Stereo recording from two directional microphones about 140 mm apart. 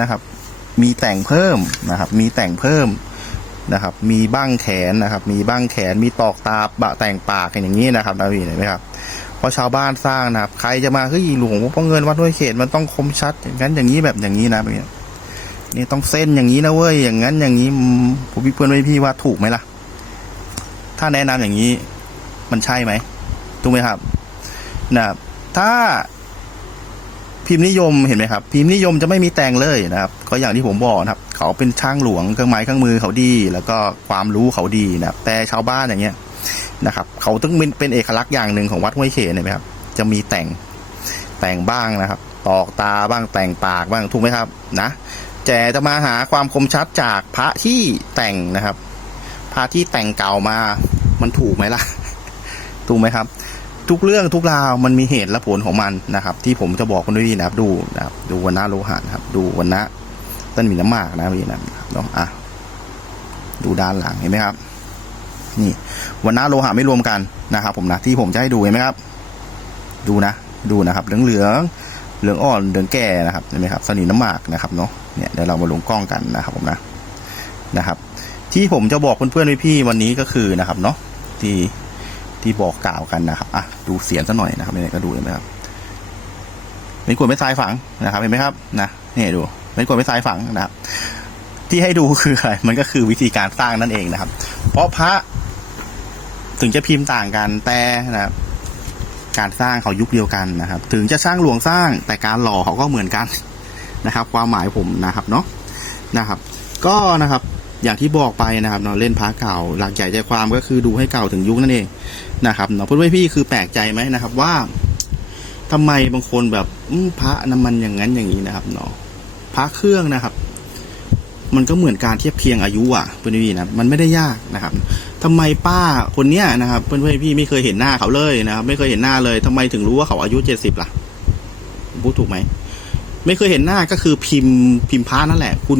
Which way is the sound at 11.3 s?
5° left (ahead or behind).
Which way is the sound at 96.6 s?
10° left (ahead or behind).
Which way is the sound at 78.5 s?
15° left (ahead or behind).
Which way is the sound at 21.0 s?
15° left (ahead or behind).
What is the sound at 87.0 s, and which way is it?
Speech, 15° left (ahead or behind).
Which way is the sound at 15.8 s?
20° left (ahead or behind).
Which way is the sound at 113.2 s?
5° left (ahead or behind).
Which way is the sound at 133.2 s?
5° left (ahead or behind).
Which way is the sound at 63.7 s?
20° left (ahead or behind).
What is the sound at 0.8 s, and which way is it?
Speech, 15° left (ahead or behind).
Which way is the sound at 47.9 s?
15° left (ahead or behind).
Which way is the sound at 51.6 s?
25° left (ahead or behind).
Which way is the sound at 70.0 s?
20° left (ahead or behind).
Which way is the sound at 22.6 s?
10° left (ahead or behind).